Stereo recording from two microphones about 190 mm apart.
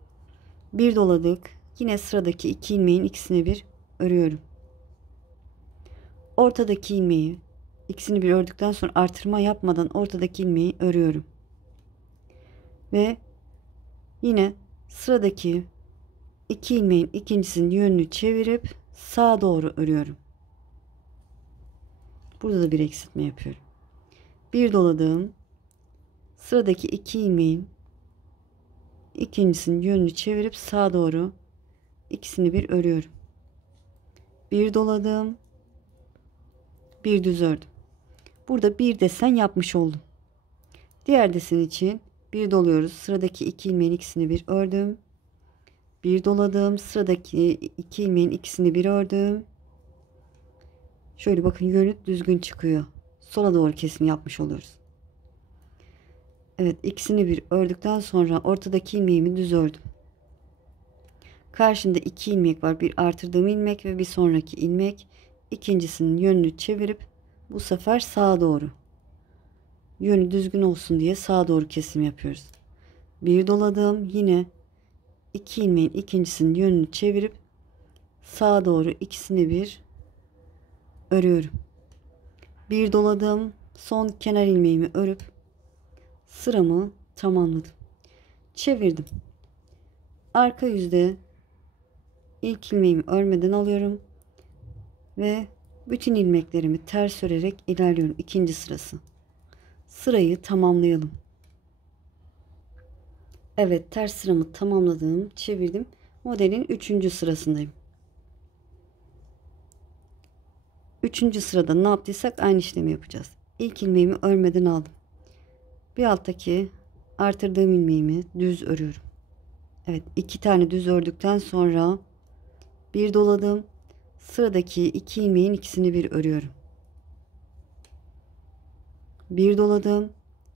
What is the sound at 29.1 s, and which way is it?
Speech, 40° right (ahead or behind).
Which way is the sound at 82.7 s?
40° right (ahead or behind).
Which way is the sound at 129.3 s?
40° right (ahead or behind).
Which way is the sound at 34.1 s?
40° right (ahead or behind).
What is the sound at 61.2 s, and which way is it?
Speech, 40° right (ahead or behind).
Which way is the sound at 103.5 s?
30° right (ahead or behind).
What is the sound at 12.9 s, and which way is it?
Speech, 40° right (ahead or behind).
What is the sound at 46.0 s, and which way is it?
Speech, 40° right (ahead or behind).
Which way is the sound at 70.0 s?
45° right (ahead or behind).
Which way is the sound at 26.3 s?
40° right (ahead or behind).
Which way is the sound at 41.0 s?
35° right (ahead or behind).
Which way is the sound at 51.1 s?
40° right (ahead or behind).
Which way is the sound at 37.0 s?
40° right (ahead or behind).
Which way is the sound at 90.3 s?
35° right (ahead or behind).